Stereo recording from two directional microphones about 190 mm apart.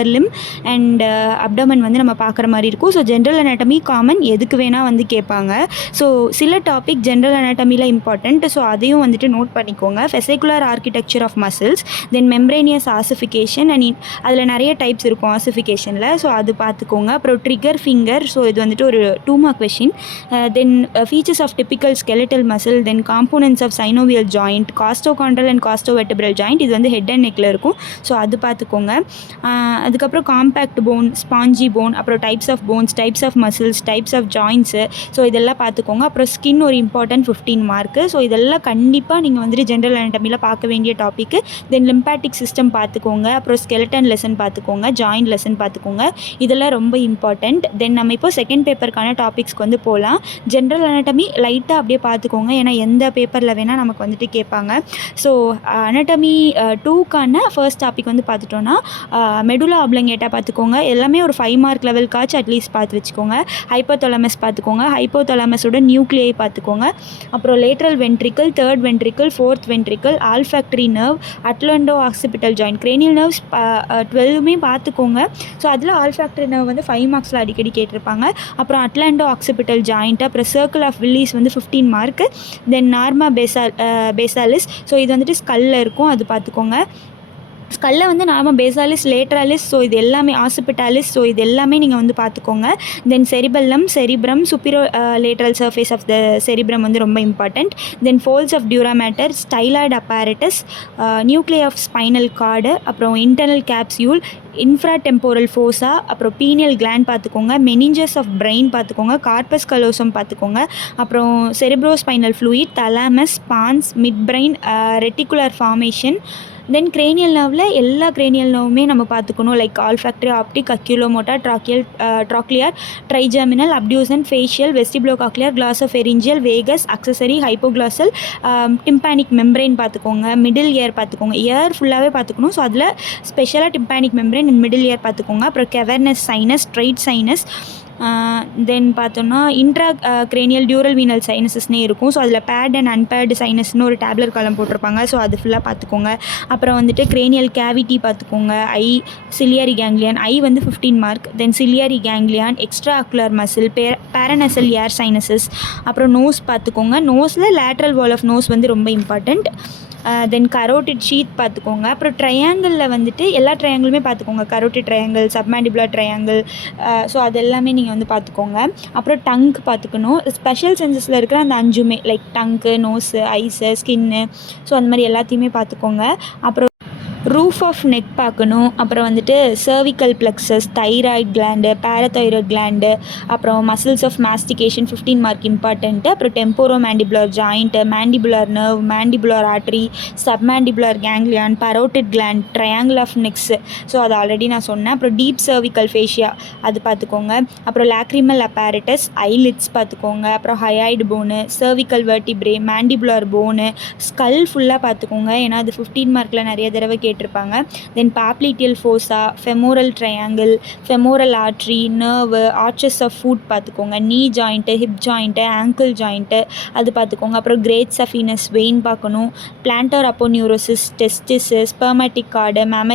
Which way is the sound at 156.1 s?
50° left (ahead or behind).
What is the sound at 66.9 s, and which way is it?
Speech, 45° left (ahead or behind).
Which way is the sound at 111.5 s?
45° left (ahead or behind).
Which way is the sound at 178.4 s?
35° left (ahead or behind).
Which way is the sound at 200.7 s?
40° left (ahead or behind).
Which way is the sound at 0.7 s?
40° left (ahead or behind).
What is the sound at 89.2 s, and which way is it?
A woman's voice, 45° left (ahead or behind).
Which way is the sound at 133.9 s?
45° left (ahead or behind).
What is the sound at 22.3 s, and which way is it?
Speech, 50° left (ahead or behind).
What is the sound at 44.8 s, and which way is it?
A woman's voice, 40° left (ahead or behind).